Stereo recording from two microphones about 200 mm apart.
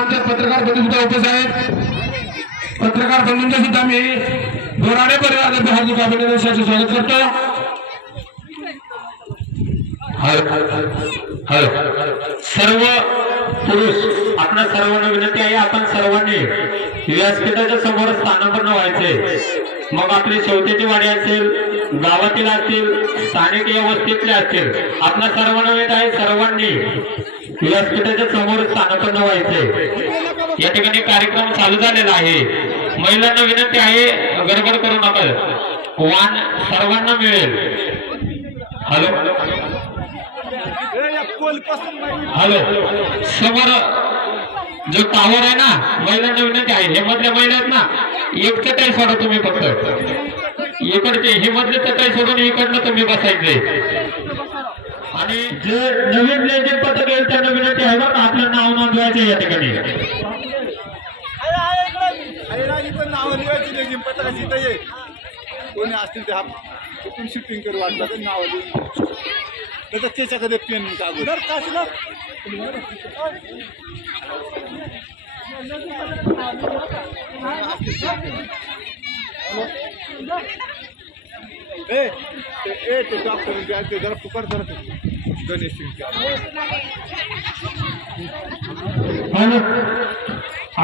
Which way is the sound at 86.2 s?
50° right (ahead or behind).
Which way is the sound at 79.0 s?
50° right (ahead or behind).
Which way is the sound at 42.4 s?
50° right (ahead or behind).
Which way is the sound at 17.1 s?
30° right (ahead or behind).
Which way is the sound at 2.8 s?
55° right (ahead or behind).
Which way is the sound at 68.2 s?
45° right (ahead or behind).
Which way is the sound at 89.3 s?
40° right (ahead or behind).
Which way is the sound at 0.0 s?
50° right (ahead or behind).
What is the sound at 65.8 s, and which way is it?
A man's voice, 35° right (ahead or behind).